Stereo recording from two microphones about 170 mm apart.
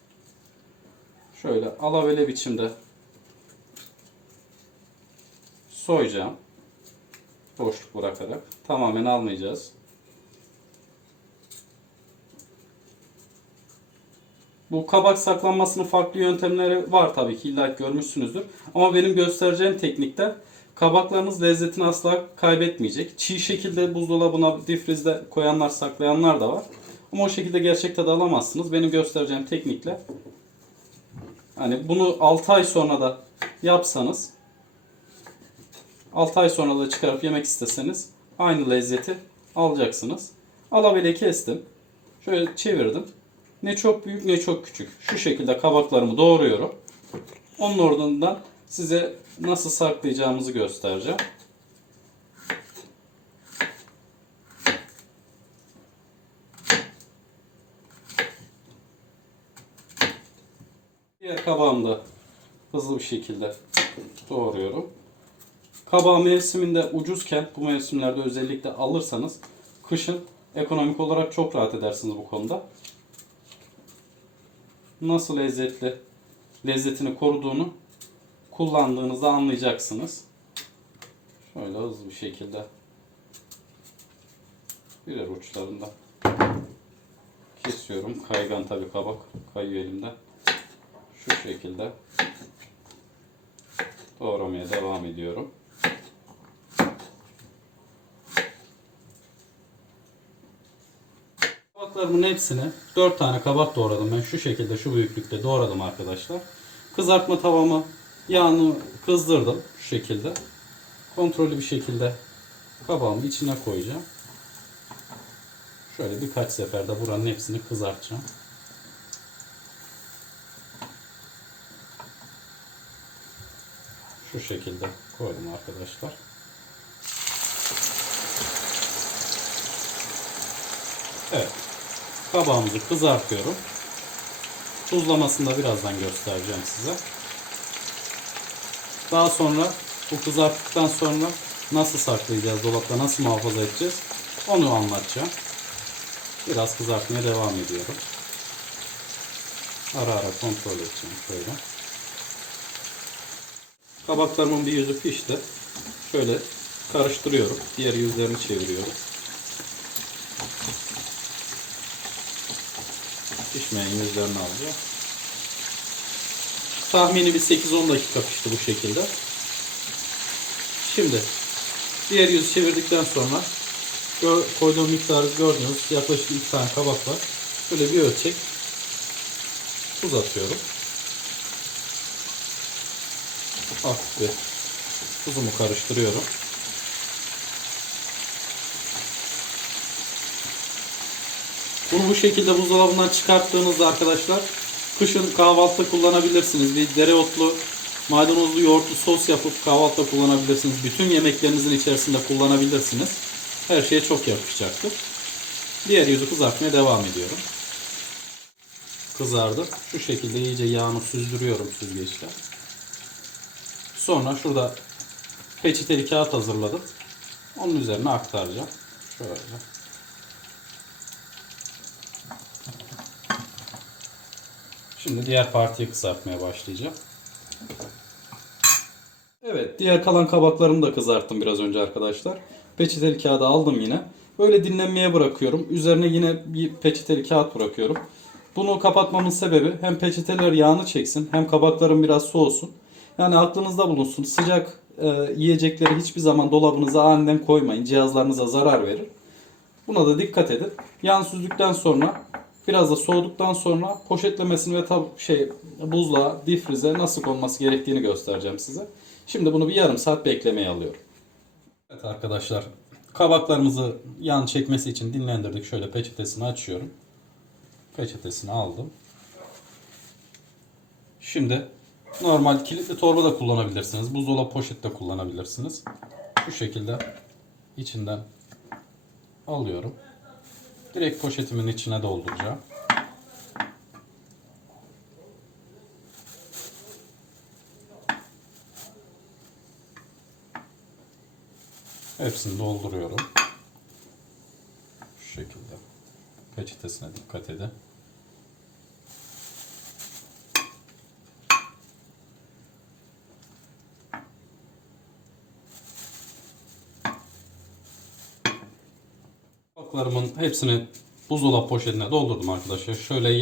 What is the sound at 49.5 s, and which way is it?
Speech, 45° right (ahead or behind).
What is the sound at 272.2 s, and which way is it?
Speech, 40° left (ahead or behind).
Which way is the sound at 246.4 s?
50° left (ahead or behind).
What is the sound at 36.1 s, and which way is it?
Speech, 45° right (ahead or behind).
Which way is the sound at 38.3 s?
45° right (ahead or behind).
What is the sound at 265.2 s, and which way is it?
Speech, 35° left (ahead or behind).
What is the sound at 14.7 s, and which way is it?
Speech, 45° right (ahead or behind).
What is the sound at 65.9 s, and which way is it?
Speech, 40° right (ahead or behind).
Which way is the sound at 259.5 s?
50° left (ahead or behind).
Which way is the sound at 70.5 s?
45° right (ahead or behind).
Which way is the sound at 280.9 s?
35° left (ahead or behind).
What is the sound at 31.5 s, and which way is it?
Speech, 45° right (ahead or behind).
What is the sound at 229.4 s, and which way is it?
A man's voice, 50° left (ahead or behind).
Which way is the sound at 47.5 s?
40° right (ahead or behind).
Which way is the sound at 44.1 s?
45° right (ahead or behind).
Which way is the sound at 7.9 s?
45° right (ahead or behind).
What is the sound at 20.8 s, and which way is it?
Speech, 50° right (ahead or behind).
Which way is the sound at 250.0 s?
45° left (ahead or behind).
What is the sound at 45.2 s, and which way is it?
Speech, 45° right (ahead or behind).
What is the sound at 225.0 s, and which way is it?
Speech, 40° left (ahead or behind).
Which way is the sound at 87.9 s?
40° right (ahead or behind).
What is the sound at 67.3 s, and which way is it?
Speech, 40° right (ahead or behind).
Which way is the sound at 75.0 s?
45° right (ahead or behind).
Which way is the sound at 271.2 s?
55° left (ahead or behind).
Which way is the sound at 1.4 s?
45° right (ahead or behind).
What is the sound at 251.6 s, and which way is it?
Speech, 45° left (ahead or behind).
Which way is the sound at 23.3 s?
45° right (ahead or behind).